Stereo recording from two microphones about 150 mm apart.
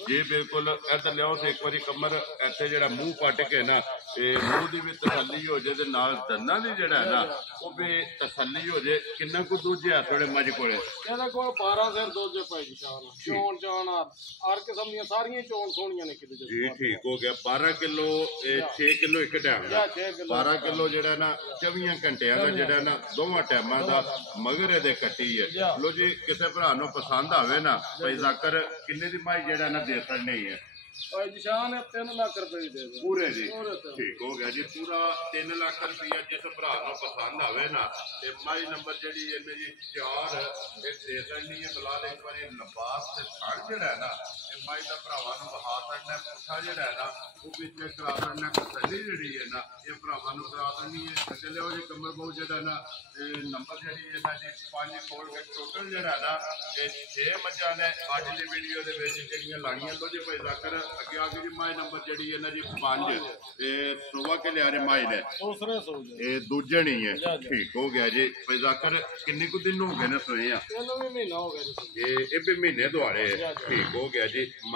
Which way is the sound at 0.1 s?
40° left (ahead or behind).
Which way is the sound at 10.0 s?
70° left (ahead or behind).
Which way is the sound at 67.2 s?
50° left (ahead or behind).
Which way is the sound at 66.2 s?
60° left (ahead or behind).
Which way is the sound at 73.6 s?
50° right (ahead or behind).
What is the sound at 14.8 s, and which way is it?
A man's voice, 45° left (ahead or behind).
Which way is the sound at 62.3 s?
45° left (ahead or behind).